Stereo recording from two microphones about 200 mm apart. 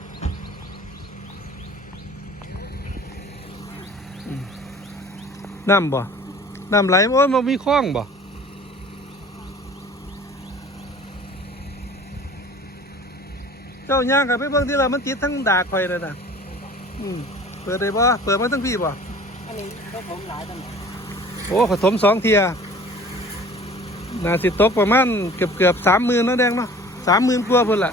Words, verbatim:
น้ำบ่น้ำไหลโอ้ยมันมีคลองบ่เจ้าย่างกับไปเบิ่งที่เรามันติดทั้งดาคอยเลยนะอืมเปิดได้บ่เปิดมาทั้งพี่บ่อันนี้ผสมหลายจังโอ้ผสมสองเทียน่าสิตกประมาณเกือบเกือบสามหมื่นนะแดงเนาะสามหมื่นกว่าพุ่นละ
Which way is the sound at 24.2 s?
10° left (ahead or behind).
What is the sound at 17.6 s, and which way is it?
Speech, 15° left (ahead or behind).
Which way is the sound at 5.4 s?
15° left (ahead or behind).